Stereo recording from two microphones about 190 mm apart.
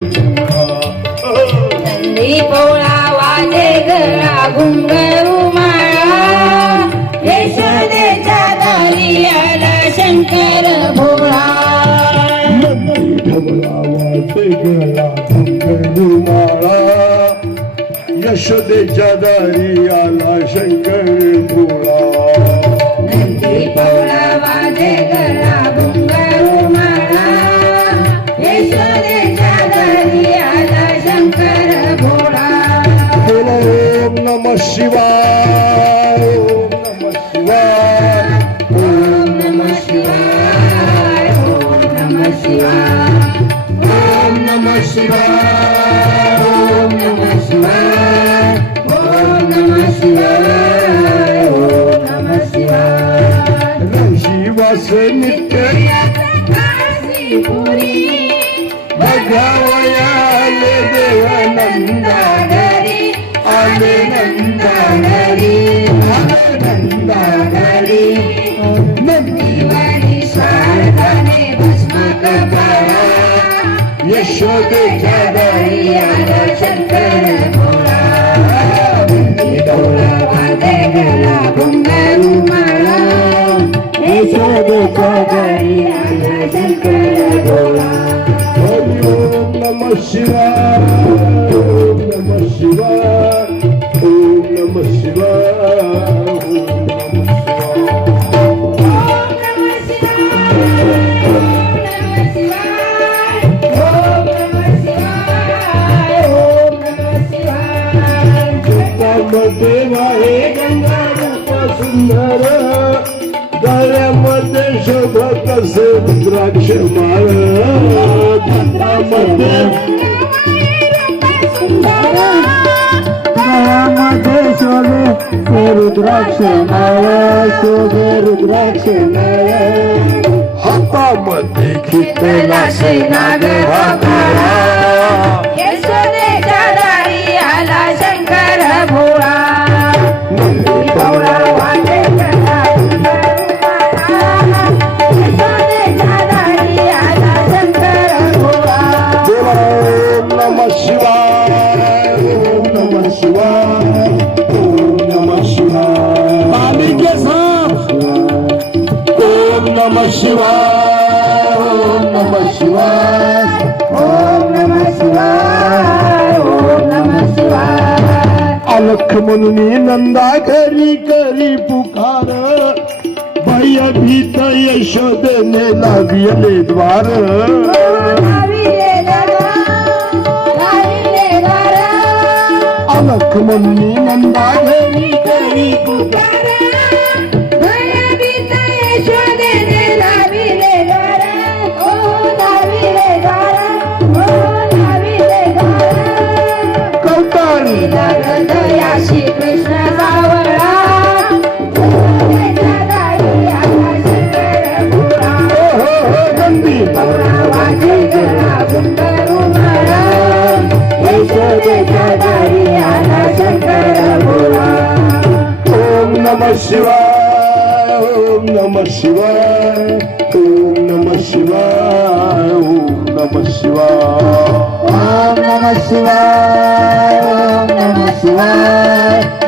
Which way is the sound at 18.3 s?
60° left (ahead or behind).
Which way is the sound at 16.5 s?
60° left (ahead or behind).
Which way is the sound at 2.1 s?
5° right (ahead or behind).